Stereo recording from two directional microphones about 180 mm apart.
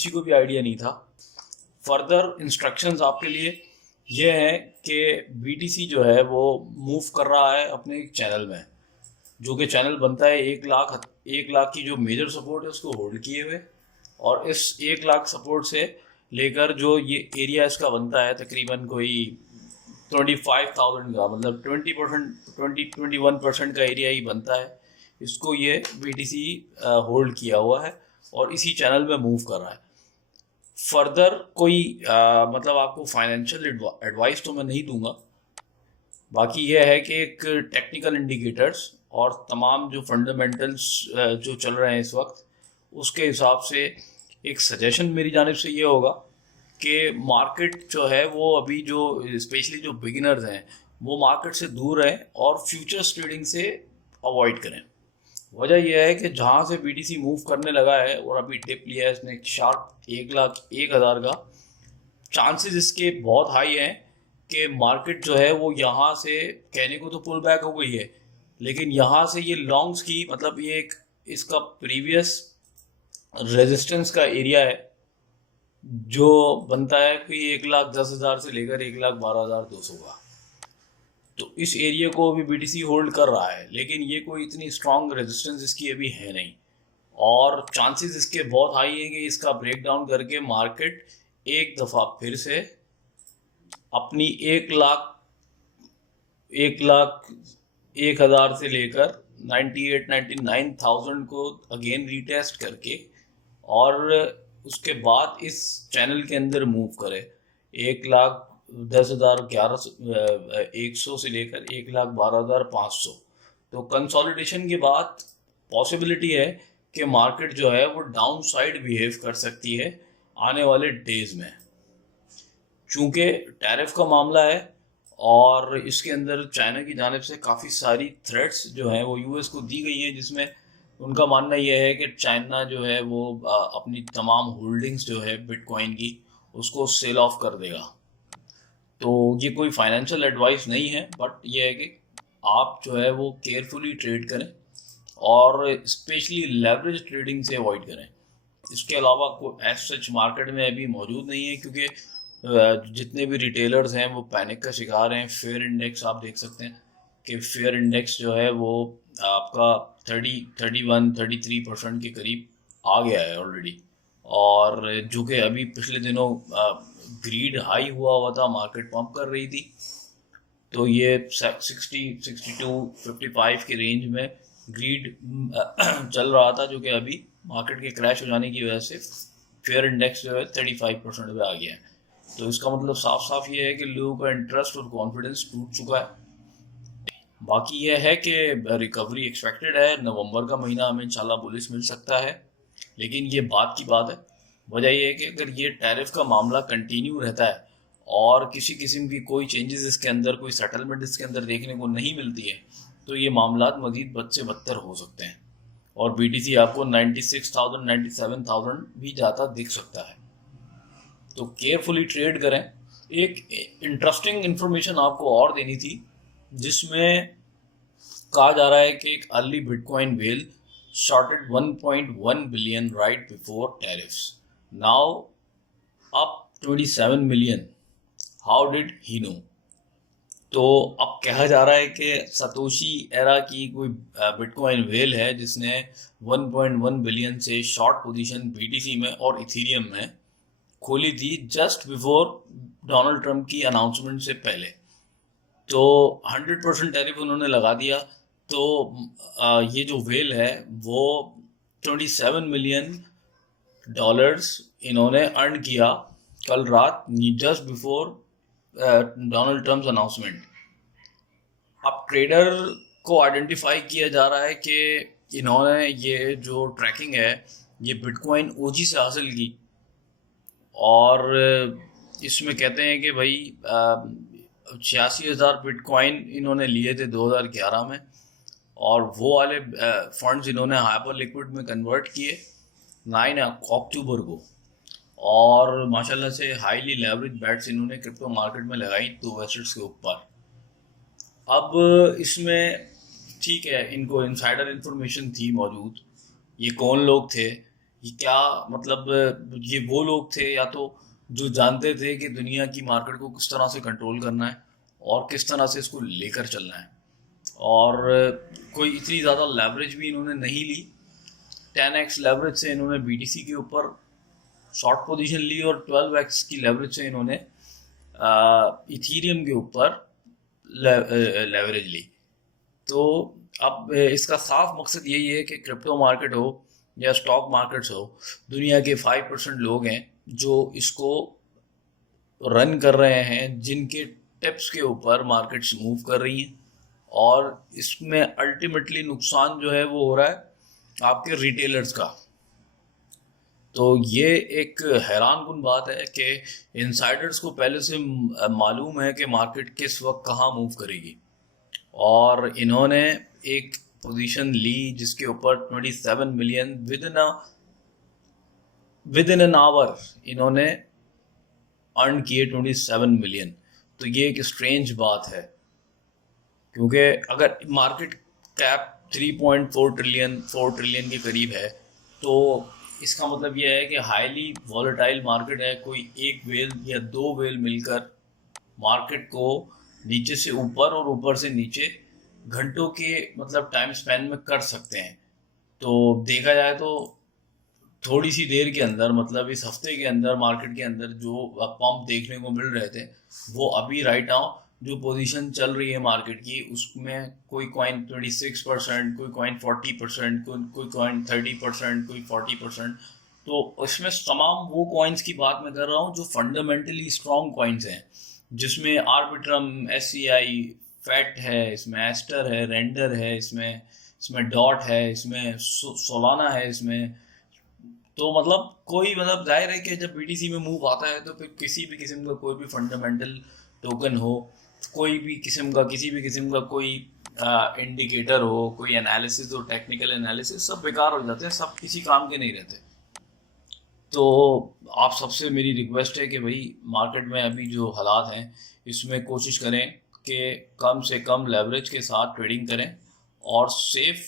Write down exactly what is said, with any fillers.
किसी को भी आइडिया नहीं था। फर्दर इंस्ट्रक्शंस आपके लिए ये है कि बीटीसी जो है वो मूव कर रहा है अपने चैनल में, जो कि चैनल बनता है एक लाख एक लाख की जो मेजर सपोर्ट है उसको होल्ड किए हुए, और इस एक लाख सपोर्ट से लेकर जो ये एरिया इसका बनता है तकरीबन कोई ट्वेंटी फाइव थाउजेंड का, मतलब twenty percent twenty twenty one percent का एरिया ही बनता है, इसको ये बीटीसी होल्ड किया हुआ है और इसी चैनल में मूव कर रहा है। फर्दर कोई आ, मतलब आपको फाइनेंशियल एडवाइस तो मैं नहीं दूंगा, बाकी ये है कि एक टेक्निकल इंडिकेटर्स और तमाम जो फंडामेंटल्स जो चल रहे हैं इस वक्त उसके हिसाब से एक सजेशन मेरी जानिब से ये होगा कि मार्केट जो है वो अभी जो स्पेशली जो बिगिनर्स हैं वो मार्केट से दूर रहें और फ्यूचर्स ट्रेडिंग से अवॉइड करें। वजह यह है कि जहाँ से बीटीसी मूव करने लगा है और अभी टिप लिया है इसने शार्प एक लाख एक हज़ार का, चांसेस इसके बहुत हाई हैं कि मार्केट जो है वो यहाँ से कहने को तो पुल बैक हो गई है, लेकिन यहाँ से ये लॉन्ग्स की मतलब ये एक इसका प्रीवियस रेजिस्टेंस का एरिया है जो बनता है कि एक लाख दस हज़ार से लेकर एक लाख बारह हज़ार दो सौ का, तो इस एरिया को अभी बीटीसी होल्ड कर रहा है, लेकिन ये कोई इतनी स्ट्रॉन्ग रेजिस्टेंस इसकी अभी है नहीं और चांसेस इसके बहुत हाई हैं कि इसका ब्रेक डाउन करके मार्केट एक दफ़ा फिर से अपनी एक लाख एक लाख एक हज़ार से लेकर ninety eight ninety nine thousand को अगेन रीटेस्ट करके और उसके बाद इस चैनल के अंदर मूव करे एक लाख दस हज़ार ग्यारह एक सौ से लेकर एक लाख बारह हज़ार पाँच सौ। तो कंसोलिडेशन के बाद पॉसिबिलिटी है कि मार्केट जो है वो डाउन साइड बिहेव कर सकती है आने वाले डेज में, चूँकि टैरिफ का मामला है और इसके अंदर चाइना की जानिब से काफ़ी सारी थ्रेट्स जो हैं वो यूएस को दी गई हैं, जिसमें उनका मानना यह है कि चाइना जो है वो अपनी तमाम होल्डिंग्स जो है बिटकॉइन की उसको सेल ऑफ कर देगा। तो ये कोई फाइनेंशियल एडवाइस नहीं है, बट ये है कि आप जो है वो केयरफुली ट्रेड करें और स्पेशली लेवरेज ट्रेडिंग से अवॉइड करें। इसके अलावा कोई एज सच मार्केट में अभी मौजूद नहीं है, क्योंकि जितने भी रिटेलर्स हैं वो पैनिक का शिकार हैं। फेयर इंडेक्स आप देख सकते हैं कि फेयर इंडेक्स जो है वो आपका thirty thirty one thirty three percent के करीब आ गया है ऑलरेडी, और जो कि अभी पिछले दिनों ग्रीड हाई हुआ हुआ था, मार्केट पंप कर रही थी, तो ये sixty sixty two fifty five के रेंज में ग्रीड चल रहा था, जो कि अभी मार्केट के क्रैश हो जाने की वजह से फेयर इंडेक्स जो है थर्टी फाइव परसेंट पे आ गया है। तो इसका मतलब साफ साफ ये है कि लोगों का इंटरेस्ट और कॉन्फिडेंस टूट चुका है। बाकी यह है कि रिकवरी एक्सपेक्टेड है, नवंबर का महीना हमें इंशाल्लाह बुलिश मिल सकता है, लेकिन ये बात की बात है। वजह यह है कि अगर ये टैरिफ का मामला कंटिन्यू रहता है और किसी किस्म की कोई चेंजेस इसके अंदर, कोई सेटलमेंट इसके अंदर देखने को नहीं मिलती है, तो ये मामला मज़ीद बद से बदतर हो सकते हैं और बीटीसी आपको ninety six thousand ninety seven thousand भी जाता दिख सकता है। तो केयरफुली ट्रेड करें। एक इंटरेस्टिंग इन्फॉर्मेशन आपको और देनी थी, जिसमें कहा जा रहा है कि एक early bitcoin well shorted one point one billion right before tariffs, now up twenty seven million, how did he no. तो अब कहा जा रहा है कि सतोशी एरा की कोई बिटकॉइन वेल है जिसने वन पॉइंट वन बिलियन से शॉर्ट पोजीशन बीटीसी में और इथेरियम में खोली थी जस्ट बिफोर डोनाल्ड ट्रंप की अनाउंसमेंट से पहले, तो हंड्रेड परसेंट टैरिफ उन्होंने लगा दिया। तो आ, ये जो व्हेल है वो सत्ताईस मिलियन डॉलर्स इन्होंने अर्न किया कल रात just before Donald Trump's announcement. अब ट्रेडर को आइडेंटिफाई किया जा रहा है कि इन्होंने ये जो ट्रैकिंग है ये बिटकॉइन ओजी से हासिल की, और इसमें कहते हैं कि भाई छियासी हज़ार बिटकॉइन इन्होंने लिए थे दो हज़ार ग्यारह में, और वो वाले फंड्स इन्होंने हाइपर लिक्विड में कन्वर्ट किए नाइन अक्टूबर को, और माशाल्लाह से हाईली लेवरेज बेट्स इन्होंने क्रिप्टो मार्केट में लगाई दो एसेट्स के ऊपर। अब इसमें ठीक है, इनको इनसाइडर इन्फॉर्मेशन थी मौजूद। ये कौन लोग थे, ये क्या मतलब ये वो लोग थे या तो जो जानते थे कि दुनिया की मार्केट को किस तरह से कंट्रोल करना है और किस तरह से इसको लेकर चलना है, और कोई इतनी ज़्यादा लेवरेज भी इन्होंने नहीं ली। टेन एक्स लेवरेज से इन्होंने बीटीसी के ऊपर शॉर्ट पोजीशन ली और ट्वेल्व एक्स की लेवरेज से इन्होंने इथीरियम के ऊपर लेवरेज ली। तो अब इसका साफ मकसद यही है कि क्रिप्टो मार्केट हो या स्टॉक मार्केट्स हो, दुनिया के फाइव परसेंट लोग हैं जो इसको रन कर रहे हैं, जिनके टिप्स के ऊपर मार्केट्स मूव कर रही हैं, और इसमें अल्टीमेटली नुकसान जो है वो हो रहा है आपके रिटेलर्स का। तो ये एक हैरानकुन बात है कि इनसाइडर्स को पहले से मालूम है कि मार्केट किस वक्त कहाँ मूव करेगी, और इन्होंने एक पोजीशन ली जिसके ऊपर सत्ताईस million with in with in an hour इन्होंने अर्न किए सत्ताईस मिलियन। तो ये एक स्ट्रेंज बात है, क्योंकि अगर मार्केट कैप तीन पॉइंट चार ट्रिलियन फोर ट्रिलियन के करीब है तो इसका मतलब यह है कि हाईली वॉलेटाइल मार्केट है। कोई एक वेल या दो वेल मिलकर मार्केट को नीचे से ऊपर और ऊपर से नीचे घंटों के मतलब टाइम स्पैन में कर सकते हैं। तो देखा जाए तो थोड़ी सी देर के अंदर मतलब इस हफ्ते के अंदर मार्केट के अंदर जो पंप देखने को मिल रहे थे वो अभी राइट नाउ जो पोजीशन चल रही है मार्केट की उसमें कोई कॉइन छब्बीस परसेंट, कोई कॉइन चालीस परसेंट, कोई कोई कॉइन तीस परसेंट, कोई चालीस परसेंट। तो इसमें तमाम वो कॉइन्स की बात मैं कर रहा हूँ जो फंडामेंटली स्ट्रॉन्ग कॉइन्स हैं, जिसमें आर्बिट्रम, एस सी आई, फैट है, इसमें एस्टर है, रेंडर है, इसमें इसमें डॉट है, इसमें सोलाना है इसमें। तो मतलब कोई मतलब जाहिर है कि जब बीटीसी में मूव आता है तो फिर किसी भी किस्म का कोई भी फंडामेंटल टोकन हो, कोई भी किस्म का किसी भी किस्म का कोई इंडिकेटर हो, कोई एनालिसिस हो, टेक्निकल एनालिसिस, सब बेकार हो जाते हैं, सब किसी काम के नहीं रहते। तो आप सबसे मेरी रिक्वेस्ट है कि भाई मार्केट में अभी जो हालात हैं इसमें कोशिश करें कि कम से कम लेवरेज के साथ ट्रेडिंग करें और सेफ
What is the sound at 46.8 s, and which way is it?
Speech, 45° left (ahead or behind).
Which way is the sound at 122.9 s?
40° left (ahead or behind).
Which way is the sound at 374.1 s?
40° left (ahead or behind).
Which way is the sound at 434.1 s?
30° left (ahead or behind).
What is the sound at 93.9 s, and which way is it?
Speech, 40° left (ahead or behind).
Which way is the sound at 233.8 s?
40° left (ahead or behind).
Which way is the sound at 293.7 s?
50° left (ahead or behind).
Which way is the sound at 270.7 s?
50° left (ahead or behind).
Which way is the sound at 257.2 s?
45° left (ahead or behind).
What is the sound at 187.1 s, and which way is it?
Speech, 40° left (ahead or behind).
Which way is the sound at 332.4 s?
50° left (ahead or behind).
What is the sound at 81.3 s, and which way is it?
Speech, 35° left (ahead or behind).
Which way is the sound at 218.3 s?
35° left (ahead or behind).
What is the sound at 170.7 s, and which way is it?
Speech, 40° left (ahead or behind).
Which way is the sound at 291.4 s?
45° left (ahead or behind).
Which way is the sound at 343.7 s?
45° left (ahead or behind).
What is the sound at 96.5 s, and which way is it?
Speech, 40° left (ahead or behind).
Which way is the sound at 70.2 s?
45° left (ahead or behind).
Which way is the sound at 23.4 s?
40° left (ahead or behind).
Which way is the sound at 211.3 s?
35° left (ahead or behind).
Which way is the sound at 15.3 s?
35° left (ahead or behind).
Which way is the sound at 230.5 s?
35° left (ahead or behind).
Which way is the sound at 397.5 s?
40° left (ahead or behind).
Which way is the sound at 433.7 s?
30° left (ahead or behind).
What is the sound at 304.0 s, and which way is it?
Speech, 50° left (ahead or behind).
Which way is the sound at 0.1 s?
35° left (ahead or behind).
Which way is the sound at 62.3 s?
45° left (ahead or behind).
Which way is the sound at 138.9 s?
35° left (ahead or behind).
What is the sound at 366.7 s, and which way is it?
Speech, 45° left (ahead or behind).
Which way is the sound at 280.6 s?
50° left (ahead or behind).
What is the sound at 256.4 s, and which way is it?
Speech, 30° left (ahead or behind).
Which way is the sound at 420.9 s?
50° left (ahead or behind).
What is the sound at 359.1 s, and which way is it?
Speech, 45° left (ahead or behind).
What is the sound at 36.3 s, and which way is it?
Speech, 40° left (ahead or behind).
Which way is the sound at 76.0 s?
35° left (ahead or behind).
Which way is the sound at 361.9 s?
45° left (ahead or behind).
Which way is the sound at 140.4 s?
30° left (ahead or behind).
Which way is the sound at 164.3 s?
40° left (ahead or behind).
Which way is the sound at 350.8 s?
50° left (ahead or behind).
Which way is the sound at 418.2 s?
45° left (ahead or behind).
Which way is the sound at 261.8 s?
40° left (ahead or behind).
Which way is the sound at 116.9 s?
40° left (ahead or behind).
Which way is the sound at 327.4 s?
50° left (ahead or behind).